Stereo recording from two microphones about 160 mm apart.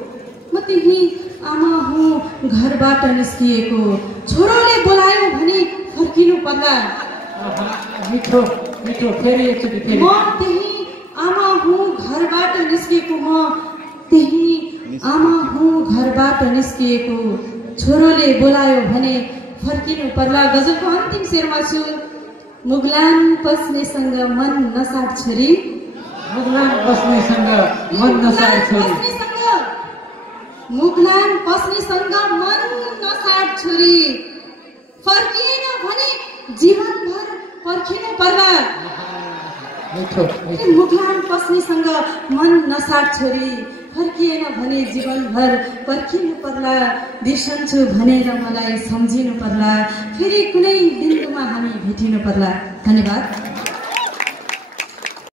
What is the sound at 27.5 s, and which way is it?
Speech, 20° right (ahead or behind).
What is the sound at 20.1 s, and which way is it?
A woman's voice, 10° left (ahead or behind).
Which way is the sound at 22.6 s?
10° left (ahead or behind).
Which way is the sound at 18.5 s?
10° left (ahead or behind).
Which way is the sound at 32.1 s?
20° right (ahead or behind).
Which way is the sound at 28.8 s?
10° left (ahead or behind).